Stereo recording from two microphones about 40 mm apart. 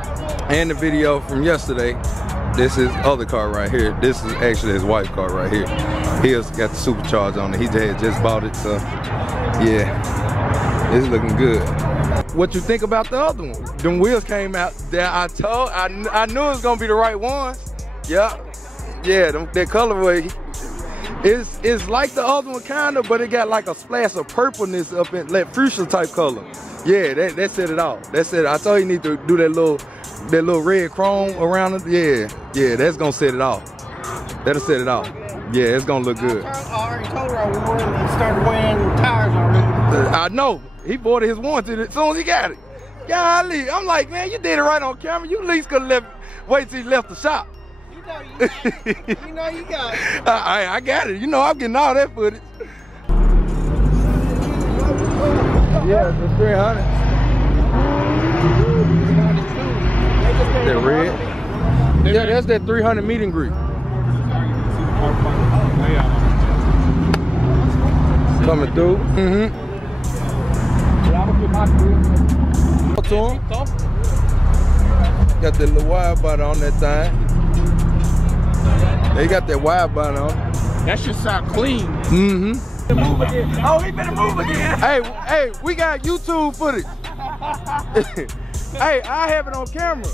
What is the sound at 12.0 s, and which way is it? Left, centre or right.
Music, centre.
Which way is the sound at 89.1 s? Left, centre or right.
Left.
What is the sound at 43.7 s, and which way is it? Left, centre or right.
Speech, right.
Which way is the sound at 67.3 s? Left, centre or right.
Right.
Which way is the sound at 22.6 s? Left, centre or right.
Right.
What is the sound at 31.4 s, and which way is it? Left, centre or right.
Speech, right.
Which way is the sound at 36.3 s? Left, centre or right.
Centre.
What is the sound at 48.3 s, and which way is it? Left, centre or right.
Speech, centre.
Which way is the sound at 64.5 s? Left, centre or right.
Centre.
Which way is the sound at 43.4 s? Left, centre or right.
Centre.